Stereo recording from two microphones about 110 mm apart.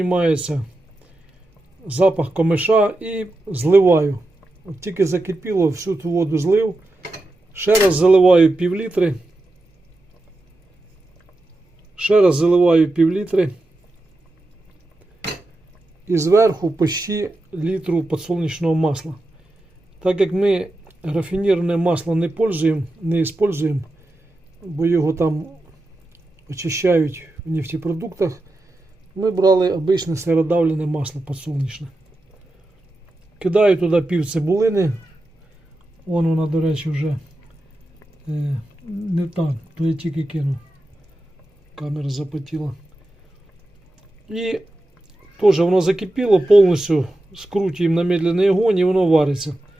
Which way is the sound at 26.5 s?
30° right (ahead or behind).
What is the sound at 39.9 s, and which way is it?
Speech, 5° right (ahead or behind).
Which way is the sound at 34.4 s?
30° right (ahead or behind).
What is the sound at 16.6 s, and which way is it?
Speech, 40° right (ahead or behind).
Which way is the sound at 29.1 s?
40° right (ahead or behind).